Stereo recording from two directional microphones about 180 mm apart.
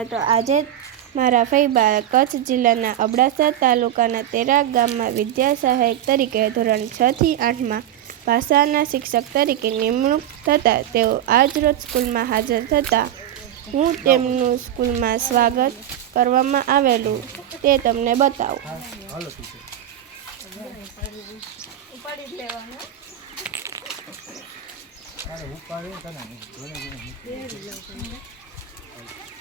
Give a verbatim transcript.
તો આજે મારા ફઈબા કચ્છ જિલ્લાના અબડાસા તાલુકાના તેરા ગામમાં વિદ્યા સહાયક તરીકે ધોરણ છ થી આઠમાં ભાષાના શિક્ષક તરીકે નિમણૂક થતાં તેઓ આજરોજ સ્કૂલમાં હાજર થતાં હું તેમનું સ્કૂલમાં સ્વાગત કરવામાં આવેલું તે તમને બતાવું.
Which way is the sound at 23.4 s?
15° right (ahead or behind).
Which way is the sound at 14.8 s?
50° right (ahead or behind).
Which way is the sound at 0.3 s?
35° right (ahead or behind).